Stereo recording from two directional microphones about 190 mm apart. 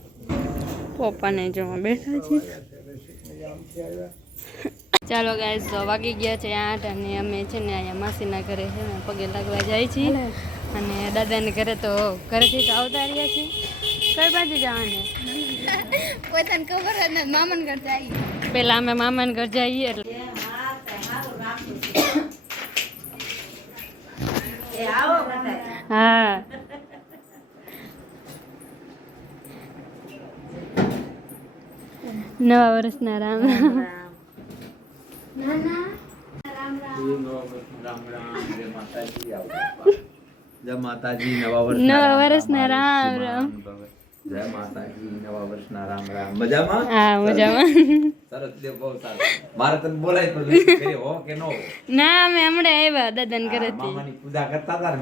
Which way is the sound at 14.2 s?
10° right (ahead or behind).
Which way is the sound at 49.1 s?
5° right (ahead or behind).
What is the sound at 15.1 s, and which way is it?
A woman's voice, 50° right (ahead or behind).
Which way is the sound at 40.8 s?
5° right (ahead or behind).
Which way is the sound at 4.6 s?
5° left (ahead or behind).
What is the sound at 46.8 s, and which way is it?
Speech, 5° right (ahead or behind).